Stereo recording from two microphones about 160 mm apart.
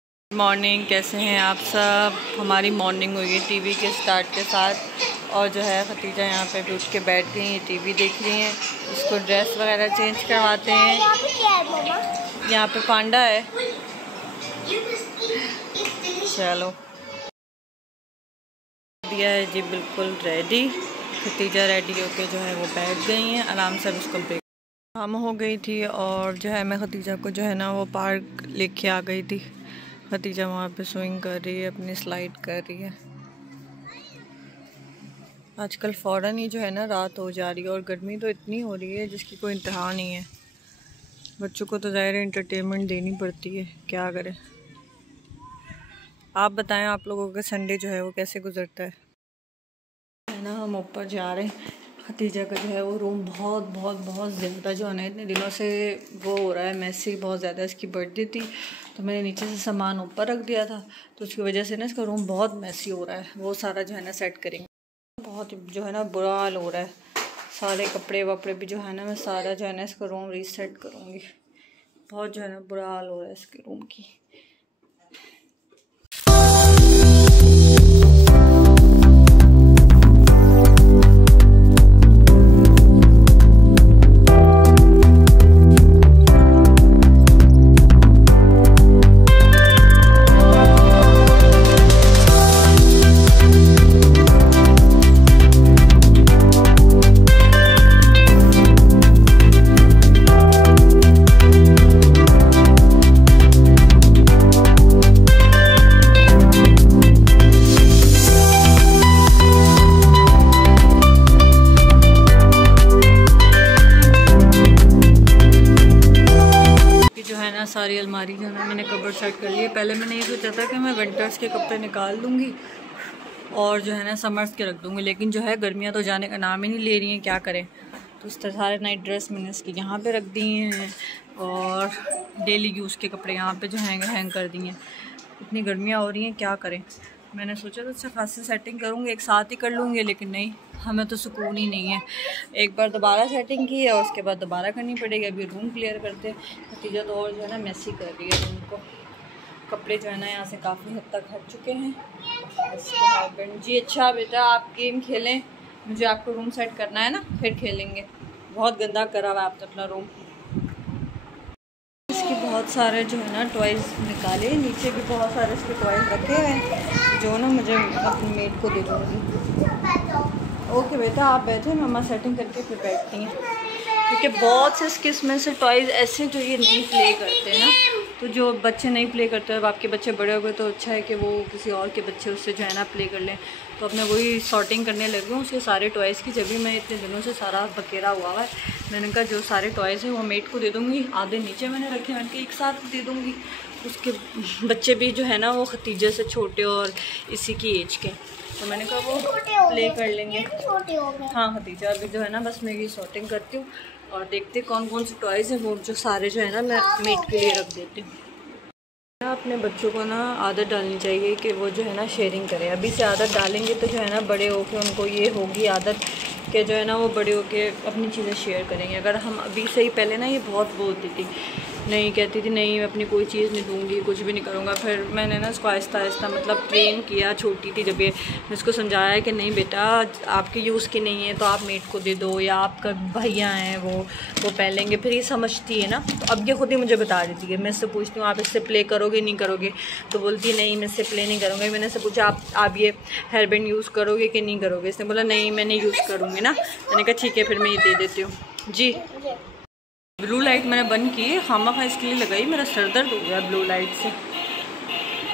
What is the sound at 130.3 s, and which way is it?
Speech, 20° left (ahead or behind).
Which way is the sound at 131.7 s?
10° left (ahead or behind).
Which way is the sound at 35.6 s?
5° right (ahead or behind).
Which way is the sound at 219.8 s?
20° right (ahead or behind).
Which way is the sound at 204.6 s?
15° left (ahead or behind).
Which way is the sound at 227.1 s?
15° right (ahead or behind).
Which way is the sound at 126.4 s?
20° left (ahead or behind).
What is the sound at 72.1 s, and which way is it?
Speech, 5° left (ahead or behind).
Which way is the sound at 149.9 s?
10° right (ahead or behind).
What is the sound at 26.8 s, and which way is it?
Speech, 15° right (ahead or behind).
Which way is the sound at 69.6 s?
5° right (ahead or behind).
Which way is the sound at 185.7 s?
10° left (ahead or behind).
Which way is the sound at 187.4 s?
20° left (ahead or behind).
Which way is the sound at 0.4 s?
Centre (ahead or behind).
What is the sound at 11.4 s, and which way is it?
A child's voice, 30° left (ahead or behind).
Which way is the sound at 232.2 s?
Centre (ahead or behind).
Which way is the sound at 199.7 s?
Centre (ahead or behind).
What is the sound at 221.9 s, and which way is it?
Speech, 5° right (ahead or behind).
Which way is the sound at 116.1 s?
Centre (ahead or behind).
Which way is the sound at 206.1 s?
10° right (ahead or behind).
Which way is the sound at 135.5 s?
15° left (ahead or behind).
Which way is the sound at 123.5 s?
5° right (ahead or behind).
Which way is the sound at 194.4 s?
35° right (ahead or behind).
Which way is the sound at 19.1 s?
Centre (ahead or behind).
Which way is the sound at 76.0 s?
Centre (ahead or behind).